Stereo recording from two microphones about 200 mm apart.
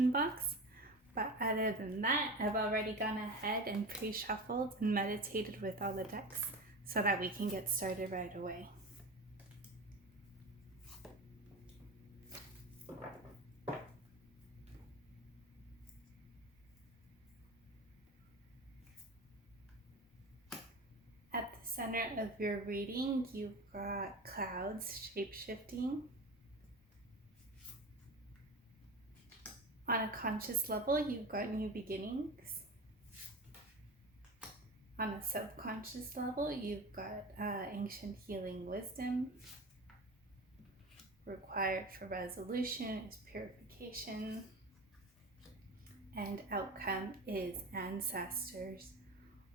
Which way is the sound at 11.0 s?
Centre (ahead or behind).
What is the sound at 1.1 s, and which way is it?
Speech, 50° right (ahead or behind).